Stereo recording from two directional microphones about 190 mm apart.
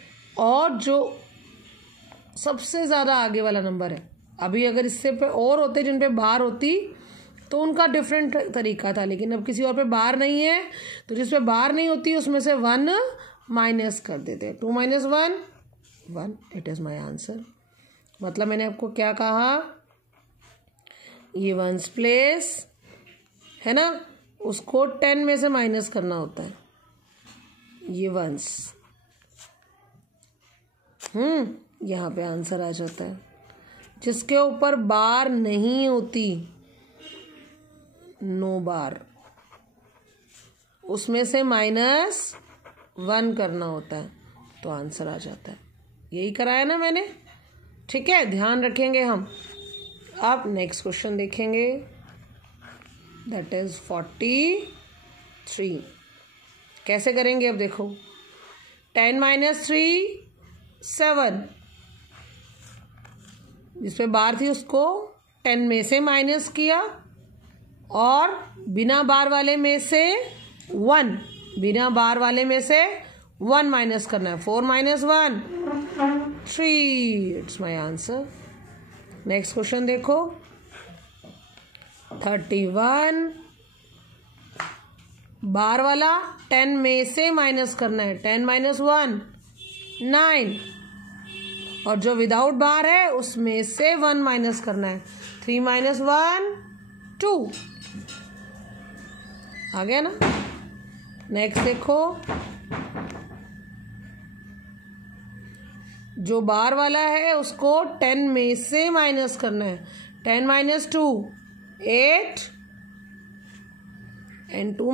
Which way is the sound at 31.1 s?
15° right (ahead or behind).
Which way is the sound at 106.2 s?
25° right (ahead or behind).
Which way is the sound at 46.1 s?
25° right (ahead or behind).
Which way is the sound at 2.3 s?
20° right (ahead or behind).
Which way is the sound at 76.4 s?
20° right (ahead or behind).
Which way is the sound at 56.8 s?
20° right (ahead or behind).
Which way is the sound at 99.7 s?
25° right (ahead or behind).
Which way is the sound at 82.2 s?
25° right (ahead or behind).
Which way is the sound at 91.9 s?
25° right (ahead or behind).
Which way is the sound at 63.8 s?
20° right (ahead or behind).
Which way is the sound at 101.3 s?
25° right (ahead or behind).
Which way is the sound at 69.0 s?
25° right (ahead or behind).